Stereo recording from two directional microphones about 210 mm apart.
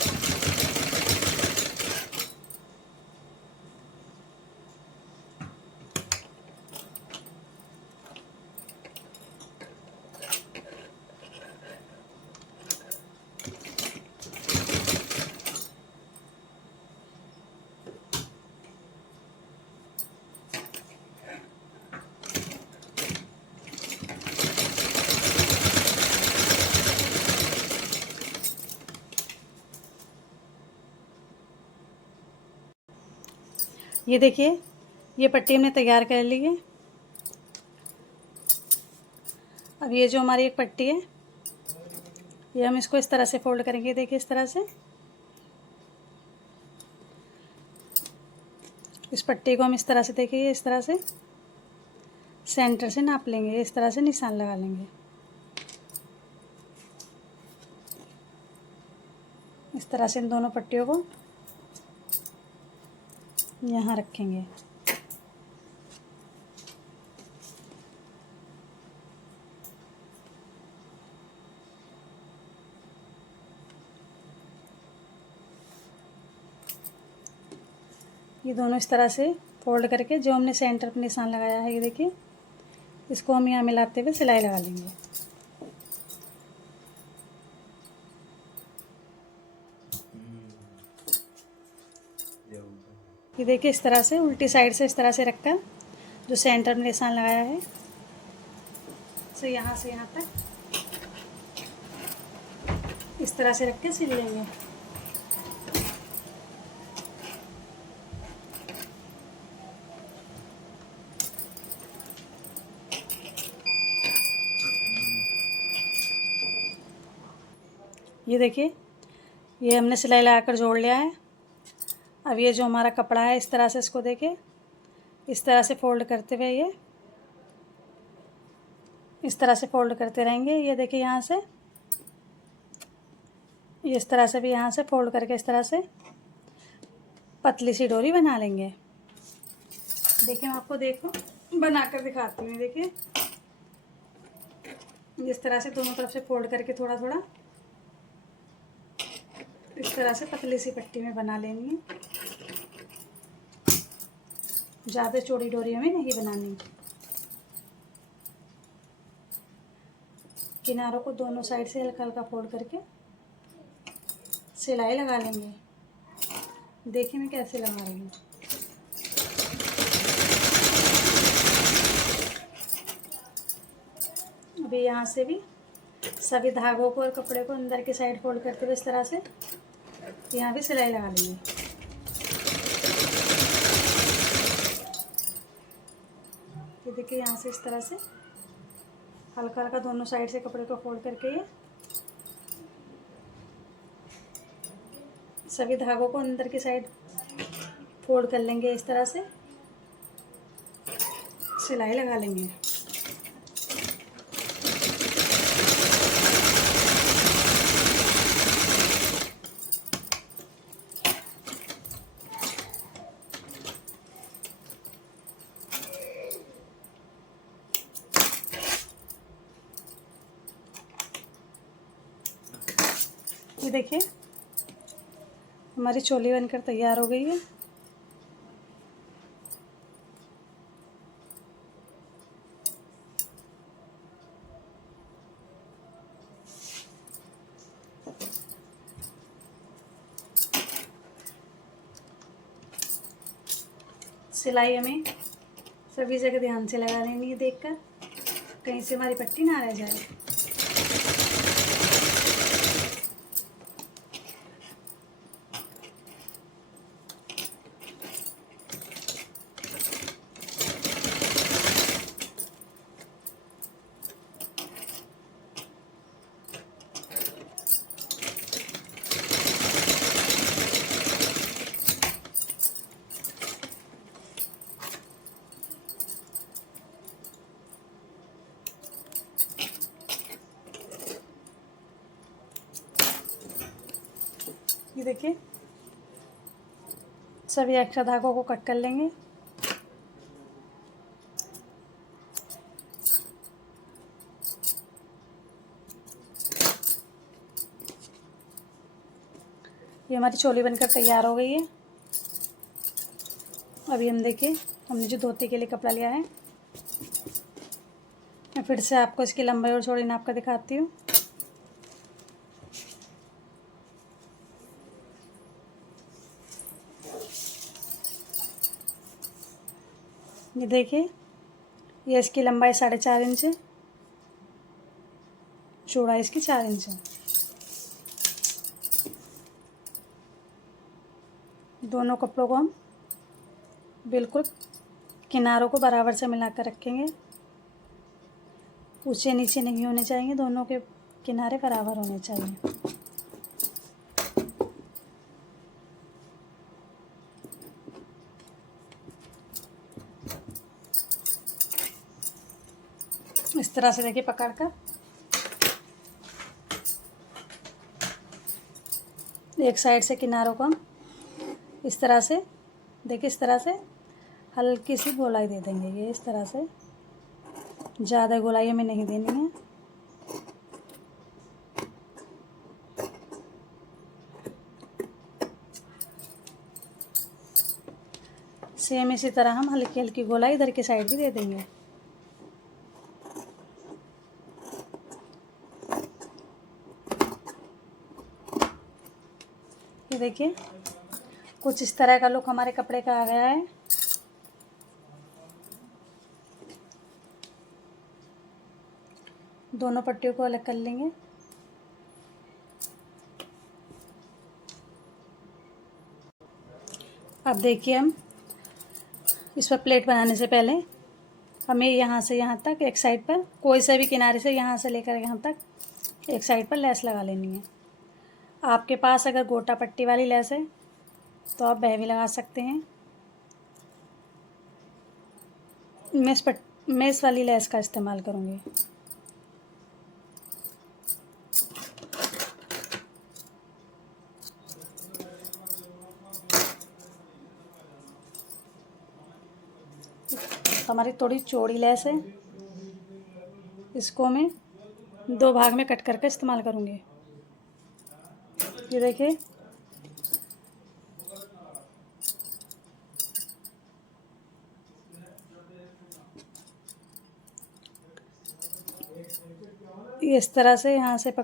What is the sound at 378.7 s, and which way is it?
A woman's voice, 15° left (ahead or behind).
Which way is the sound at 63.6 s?
30° left (ahead or behind).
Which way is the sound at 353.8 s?
30° left (ahead or behind).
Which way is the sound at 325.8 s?
25° left (ahead or behind).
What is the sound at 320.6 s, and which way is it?
Speech, 25° left (ahead or behind).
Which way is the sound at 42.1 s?
30° left (ahead or behind).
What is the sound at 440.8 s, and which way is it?
Speech, 25° left (ahead or behind).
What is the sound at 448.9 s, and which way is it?
Speech, 20° left (ahead or behind).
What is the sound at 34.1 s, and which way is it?
Speech, 35° left (ahead or behind).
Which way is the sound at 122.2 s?
20° left (ahead or behind).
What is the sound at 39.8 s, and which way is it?
A woman's voice, 25° left (ahead or behind).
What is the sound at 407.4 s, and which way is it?
A woman's voice, 25° left (ahead or behind).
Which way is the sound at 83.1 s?
25° left (ahead or behind).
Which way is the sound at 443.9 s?
30° left (ahead or behind).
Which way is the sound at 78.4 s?
20° left (ahead or behind).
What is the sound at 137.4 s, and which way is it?
A woman's voice, 30° left (ahead or behind).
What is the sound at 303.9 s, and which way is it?
Speech, 25° left (ahead or behind).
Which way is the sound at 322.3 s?
25° left (ahead or behind).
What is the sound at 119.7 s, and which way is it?
A woman's voice, 25° left (ahead or behind).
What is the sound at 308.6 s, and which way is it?
Speech, 20° left (ahead or behind).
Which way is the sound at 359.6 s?
25° left (ahead or behind).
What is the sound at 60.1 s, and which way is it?
Speech, 20° left (ahead or behind).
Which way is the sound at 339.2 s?
20° left (ahead or behind).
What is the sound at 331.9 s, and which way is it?
Speech, 15° left (ahead or behind).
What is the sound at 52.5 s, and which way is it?
Speech, 25° left (ahead or behind).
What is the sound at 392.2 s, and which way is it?
A woman's voice, 15° left (ahead or behind).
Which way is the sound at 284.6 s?
15° left (ahead or behind).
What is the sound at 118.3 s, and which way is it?
Speech, 35° left (ahead or behind).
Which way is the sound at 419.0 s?
25° left (ahead or behind).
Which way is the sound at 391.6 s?
15° left (ahead or behind).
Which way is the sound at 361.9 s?
25° left (ahead or behind).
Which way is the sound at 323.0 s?
30° left (ahead or behind).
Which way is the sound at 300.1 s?
15° left (ahead or behind).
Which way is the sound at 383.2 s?
Centre (ahead or behind).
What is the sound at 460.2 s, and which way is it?
Speech, 30° left (ahead or behind).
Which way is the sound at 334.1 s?
20° left (ahead or behind).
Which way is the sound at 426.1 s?
30° left (ahead or behind).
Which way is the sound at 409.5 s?
20° left (ahead or behind).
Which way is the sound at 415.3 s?
25° left (ahead or behind).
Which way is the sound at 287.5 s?
20° left (ahead or behind).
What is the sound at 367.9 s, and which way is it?
Speech, 25° left (ahead or behind).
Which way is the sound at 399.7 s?
15° left (ahead or behind).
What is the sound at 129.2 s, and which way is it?
A woman's voice, 20° left (ahead or behind).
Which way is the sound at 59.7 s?
25° left (ahead or behind).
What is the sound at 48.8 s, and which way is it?
Speech, 25° left (ahead or behind).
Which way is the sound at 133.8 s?
25° left (ahead or behind).